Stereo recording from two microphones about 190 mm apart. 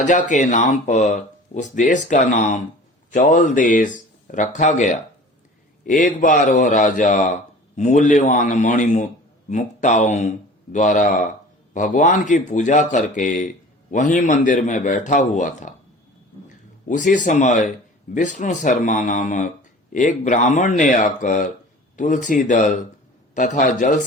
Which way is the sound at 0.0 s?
40° left (ahead or behind).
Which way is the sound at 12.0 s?
40° left (ahead or behind).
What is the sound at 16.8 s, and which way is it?
A man's voice, 40° left (ahead or behind).